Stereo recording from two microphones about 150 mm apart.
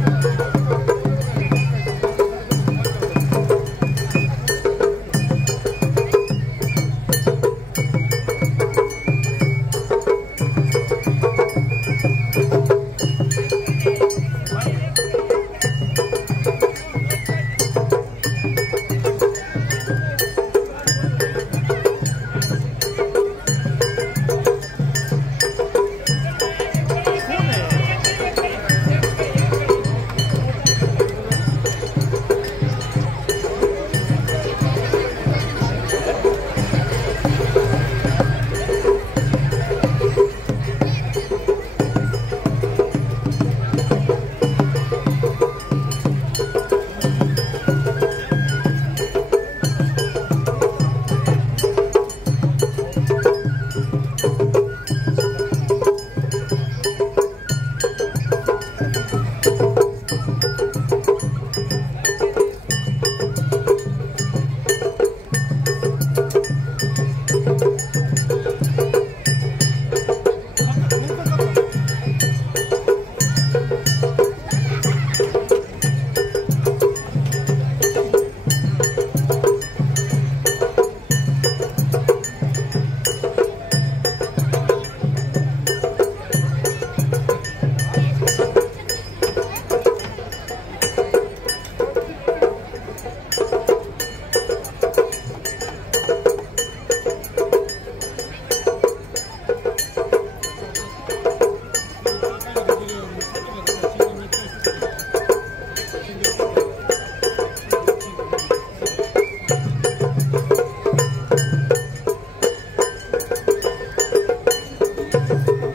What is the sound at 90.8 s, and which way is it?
Music, 15° left (ahead or behind).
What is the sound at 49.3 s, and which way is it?
Music, centre (ahead or behind).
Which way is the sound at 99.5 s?
20° left (ahead or behind).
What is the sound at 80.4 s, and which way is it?
Music, 20° left (ahead or behind).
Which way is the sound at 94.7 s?
20° left (ahead or behind).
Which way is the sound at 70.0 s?
15° left (ahead or behind).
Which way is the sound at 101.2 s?
20° left (ahead or behind).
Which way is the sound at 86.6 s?
15° left (ahead or behind).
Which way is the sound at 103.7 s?
20° left (ahead or behind).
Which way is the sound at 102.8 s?
40° left (ahead or behind).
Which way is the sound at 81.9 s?
15° left (ahead or behind).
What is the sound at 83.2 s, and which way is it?
Music, 15° left (ahead or behind).